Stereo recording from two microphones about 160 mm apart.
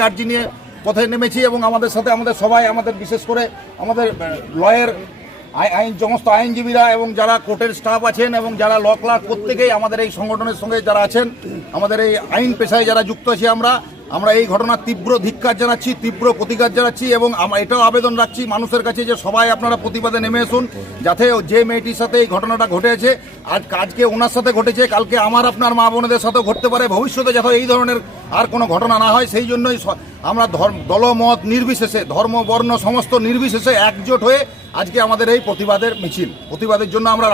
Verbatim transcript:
আর্জি নিয়ে পথে নেমেছি এবং আমাদের সাথে আমাদের সবাই আমাদের বিশেষ করে আমাদের লয়ের আইন সমস্ত আইনজীবীরা এবং যারা কোর্টের স্টাফ আছেন এবং যারা ল ক্লার্ক প্রত্যেকেই আমাদের এই সংগঠনের সঙ্গে যারা আছেন, আমাদের এই আইন পেশায় যারা যুক্ত আছি আমরা আমরা এই ঘটনার তীব্র ধিক্কার জানাচ্ছি, তীব্র প্রতিকার জানাচ্ছি এবং আমরা এটাও আবেদন রাখছি মানুষের কাছে যে সবাই আপনারা প্রতিবাদে নেমে আসুন, যাতে যে মেয়েটির সাথে এই ঘটনাটা ঘটেছে আজ আজকে ওনার সাথে ঘটেছে, কালকে আমার আপনার মা বোনেদের সাথেও ঘটতে পারে, ভবিষ্যতে যাতে এই ধরনের আর কোনো ঘটনা না হয় সেই জন্যই আমরা দলমত নির্বিশেষে ধর্ম বর্ণ সমস্ত নির্বিশেষে একজোট হয়ে আজকে আমাদের এই প্রতিবাদের মিছিল প্রতিবাদের জন্য আমরা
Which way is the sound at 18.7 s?
15° left (ahead or behind).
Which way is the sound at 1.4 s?
20° left (ahead or behind).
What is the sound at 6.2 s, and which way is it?
A man's voice, 25° left (ahead or behind).